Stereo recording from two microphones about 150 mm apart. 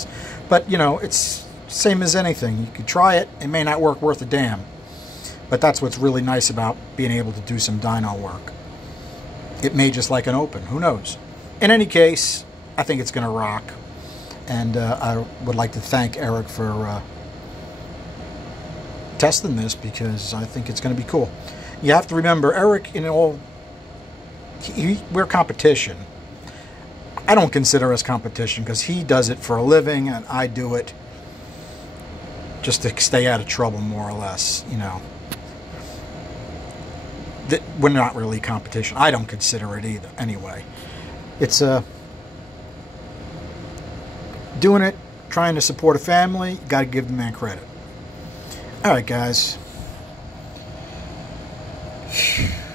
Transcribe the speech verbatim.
But, you know, it's same as anything. You could try it. It may not work worth a damn. But that's what's really nice about being able to do some dyno work. It may just like an open. Who knows? In any case, I think it's going to rock. And uh, I would like to thank Eric for uh, testing this, because I think it's going to be cool. You have to remember, Eric, you know, he, we're competition. I don't consider us competition because he does it for a living and I do it just to stay out of trouble, more or less, you know. We're not really competition. I don't consider it either, anyway. It's uh, doing it, trying to support a family. Got to give the man credit. All right, guys.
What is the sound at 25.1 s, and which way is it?
Speech, 10° left (ahead or behind).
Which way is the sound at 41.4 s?
25° left (ahead or behind).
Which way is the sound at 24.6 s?
20° left (ahead or behind).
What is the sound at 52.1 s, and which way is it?
Snort, 20° left (ahead or behind).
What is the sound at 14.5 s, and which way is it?
Speech, 25° left (ahead or behind).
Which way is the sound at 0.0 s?
20° left (ahead or behind).